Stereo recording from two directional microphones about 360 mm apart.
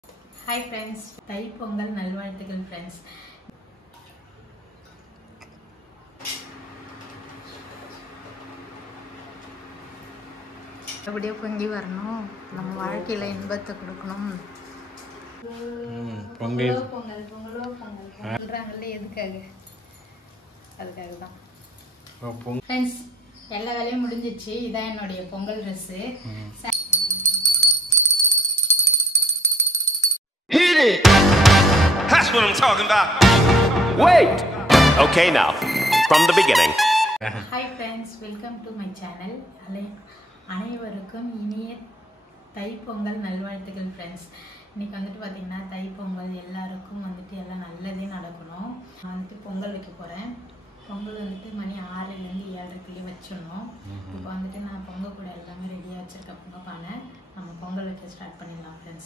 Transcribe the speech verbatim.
Hi friends, Thai Pongal Nalvalthukal friends. அப்படியே பொங்கி வரணும், நம்ம வாழ்க்கையில இன்பத்தை கொடுக்கணும். பொங்கல் பொங்கல் பொங்கலோ பொங்கல் சொல்றாங்கல்ல, எதுக்காக? அதுக்காக தான். ஃப்ரெண்ட்ஸ், எல்லா வேலையும் முடிஞ்சிச்சு. இதான் என்னுடைய Pongal dress. Hit it. That's what I'm talking about. Wait. Okay, now from the beginning. Hi friends, welcome to my channel. அனைவருக்கும் இனிய தை பொங்கல் நல்வாழ்த்துக்கள் ஃப்ரெண்ட்ஸ். இன்றைக்கி வந்துட்டு பார்த்திங்கன்னா தை பொங்கல் எல்லாருக்கும் வந்துட்டு எல்லாம் நல்லதே நடக்கணும். நான் வந்துட்டு பொங்கல் வைக்க போகிறேன். பொங்கல் வந்துட்டு மணி ஆறுலேருந்து ஏழரைக்குள்ளேயே வச்சிடணும். இப்போ வந்துட்டு நான் பொங்கல் கூட எல்லாமே ரெடியாக வச்சுருக்கேன். பொங்கல் பானை நம்ம பொங்கல் வைக்க ஸ்டார்ட் பண்ணிடலாம் ஃப்ரெண்ட்ஸ்.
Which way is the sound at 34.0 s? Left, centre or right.
Centre.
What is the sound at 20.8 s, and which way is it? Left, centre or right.
Speech, left.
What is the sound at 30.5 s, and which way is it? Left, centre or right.
Music, centre.